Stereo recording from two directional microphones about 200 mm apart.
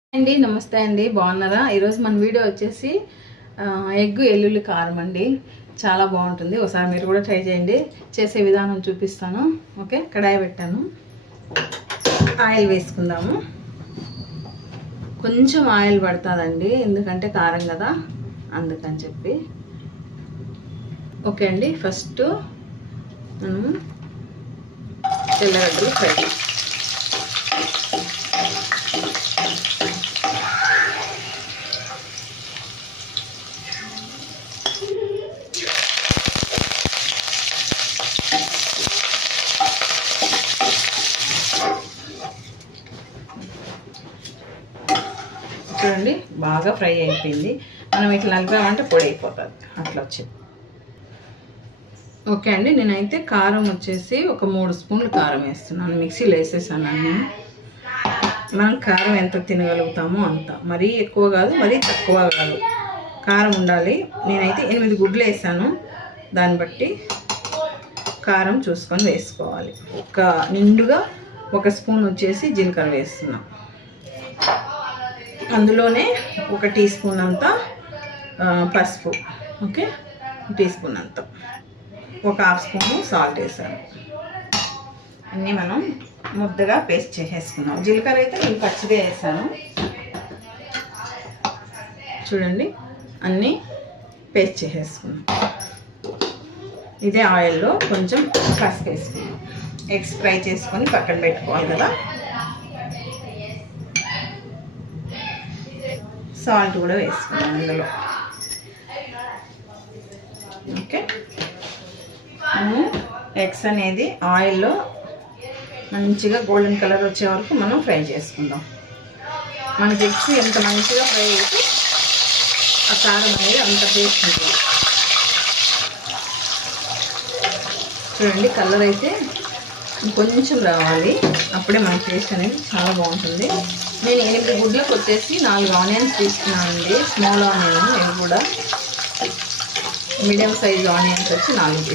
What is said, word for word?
అండి నమస్తే అండి, బాగున్నారా? ఈరోజు మన వీడియో వచ్చేసి ఎగ్గు ఎల్లుల్లి కారం అండి. చాలా బాగుంటుంది, ఒకసారి మీరు కూడా ట్రై చేయండి. చేసే విధానం చూపిస్తాను. ఓకే, కడాయి పెట్టాను, ఆయిల్ వేసుకుందాము. కొంచెం ఆయిల్ పడుతుందండి, ఎందుకంటే కారం కదా, అందుకని చెప్పి. ఓకే అండి, ఫస్ట్ మనము తెల్లగడ్డలు ఫ్రై చూడండి, బాగా ఫ్రై అయిపోయింది. మనం ఇట్లా నలిపామంటే పొడి అయిపోతుంది, అట్లా వచ్చింది. ఓకే అండి, నేనైతే కారం వచ్చేసి ఒక మూడు స్పూన్లు కారం వేస్తున్నాను. మిక్సీలో వేసేసాను అన్నీ. మనం కారం ఎంత తినగలుగుతామో అంత, మరీ ఎక్కువ కాదు మరీ తక్కువ కాదు, కారం ఉండాలి. నేనైతే ఎనిమిది గుడ్లు వేసాను, దాన్ని బట్టి కారం చూసుకొని వేసుకోవాలి. ఒక నిండుగా ఒక స్పూన్ వచ్చేసి జీలకర్ర వేస్తున్నాం. అందులోనే ఒక టీ స్పూన్ అంత పసుపు, ఓకే, టీ స్పూన్ అంత, ఒక హాఫ్ స్పూను సాల్ట్ వేసాను. అన్నీ మనం ముద్దగా పేస్ట్ చేసేసుకున్నాం. జీలకర్ర అయితే నేను పచ్చిగా వేసాను. చూడండి, అన్నీ పేస్ట్ చేసేసుకున్నాం. ఇదే ఆయిల్లో కొంచెం పసుపు వేసుకున్నాం. ఎగ్స్ ఫ్రై చేసుకొని పక్కన పెట్టుకోవాలి కదా. సాల్ట్ కూడా వేసుకున్నాం అందులో. ఓకే, ఎగ్స్ అనేది ఆయిల్లో మంచిగా గోల్డెన్ కలర్ వచ్చే వరకు మనం ఫ్రై చేసుకుందాం. మనకి ఎగ్స్ ఎంత మంచిగా ఫ్రై అయితే ఆ కారం అనేది అంత టేస్ట్ ఉంటుంది. చూడండి, కలర్ అయితే కొంచెం రావాలి, అప్పుడే మన టేస్ట్ అనేది చాలా బాగుంటుంది. నేను ఎనిమిది గుడ్లకు వచ్చేసి నాలుగు ఆనియన్స్ తీసుకున్నానండి. స్మాల్ ఆనియన్, ఇవి కూడా మీడియం సైజ్ ఆనియన్స్ వచ్చి నాలుగు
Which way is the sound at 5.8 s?
45° right (ahead or behind).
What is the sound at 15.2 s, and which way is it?
A woman's voice, 60° right (ahead or behind).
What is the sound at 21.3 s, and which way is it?
A woman's voice, 65° right (ahead or behind).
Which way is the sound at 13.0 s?
65° right (ahead or behind).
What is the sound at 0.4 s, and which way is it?
A woman's voice, 45° right (ahead or behind).